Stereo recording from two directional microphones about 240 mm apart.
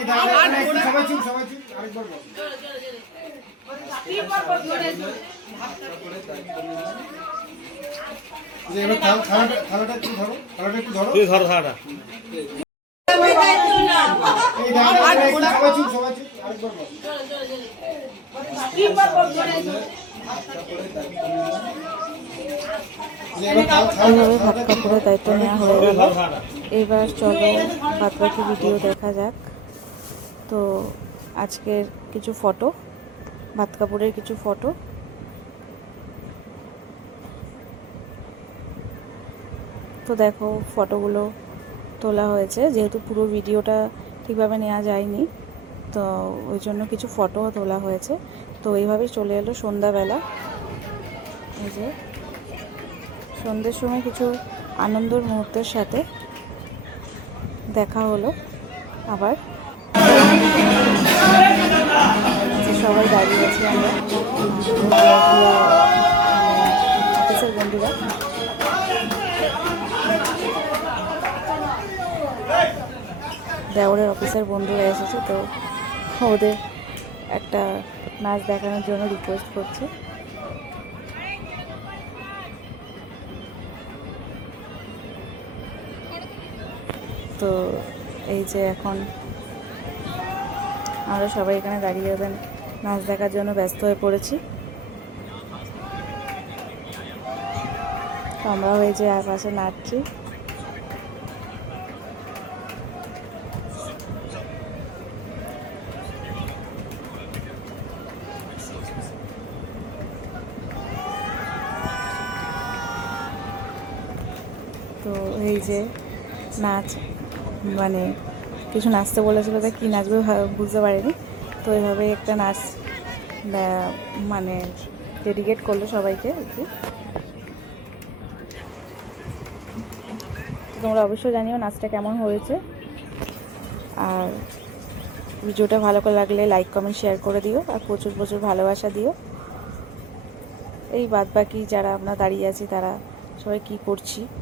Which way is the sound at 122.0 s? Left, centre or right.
Right.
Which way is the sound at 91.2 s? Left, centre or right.
Centre.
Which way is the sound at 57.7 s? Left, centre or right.
Right.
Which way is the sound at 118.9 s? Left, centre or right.
Right.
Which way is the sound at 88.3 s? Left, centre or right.
Centre.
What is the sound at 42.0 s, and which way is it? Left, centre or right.
Speech, right.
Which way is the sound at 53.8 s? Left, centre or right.
Centre.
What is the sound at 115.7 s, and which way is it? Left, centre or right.
A woman's voice, centre.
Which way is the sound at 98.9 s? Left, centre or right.
Right.